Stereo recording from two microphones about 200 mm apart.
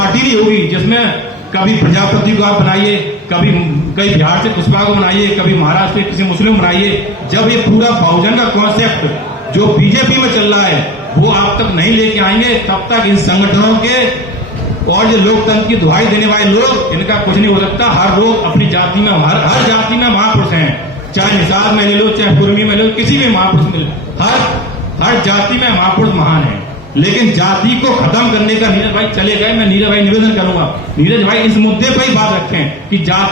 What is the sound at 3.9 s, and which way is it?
A man's voice, 60° left (ahead or behind).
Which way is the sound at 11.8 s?
55° left (ahead or behind).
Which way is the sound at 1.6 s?
55° left (ahead or behind).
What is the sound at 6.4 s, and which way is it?
A man's voice, 55° left (ahead or behind).